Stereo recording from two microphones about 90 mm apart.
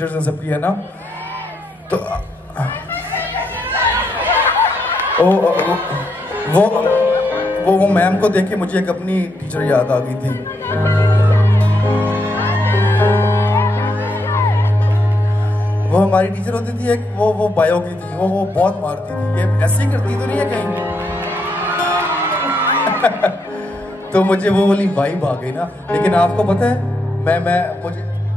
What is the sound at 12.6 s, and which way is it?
Music, 20° left (ahead or behind).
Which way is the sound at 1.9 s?
15° left (ahead or behind).